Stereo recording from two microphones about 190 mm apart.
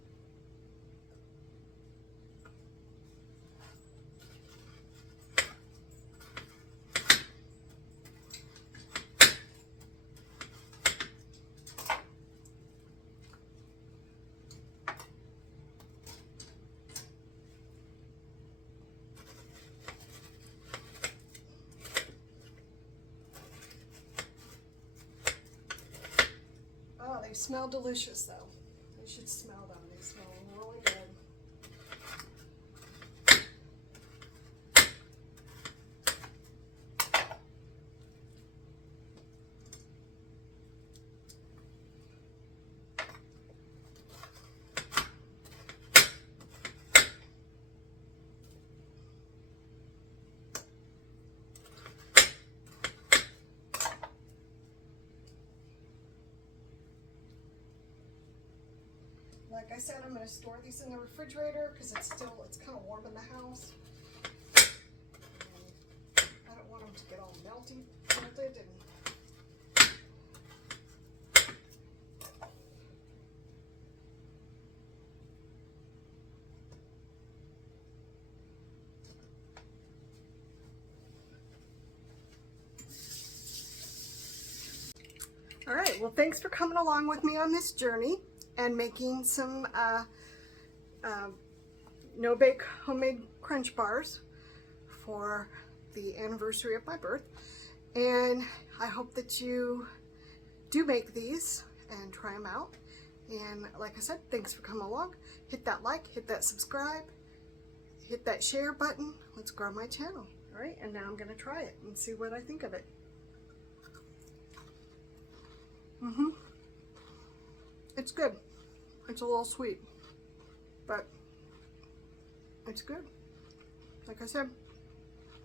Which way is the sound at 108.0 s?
15° right (ahead or behind).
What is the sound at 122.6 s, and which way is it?
Speech, 15° right (ahead or behind).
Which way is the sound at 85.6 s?
10° right (ahead or behind).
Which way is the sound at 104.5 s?
15° right (ahead or behind).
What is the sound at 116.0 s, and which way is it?
Speech, 10° right (ahead or behind).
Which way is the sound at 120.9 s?
15° right (ahead or behind).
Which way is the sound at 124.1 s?
15° right (ahead or behind).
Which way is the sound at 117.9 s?
15° right (ahead or behind).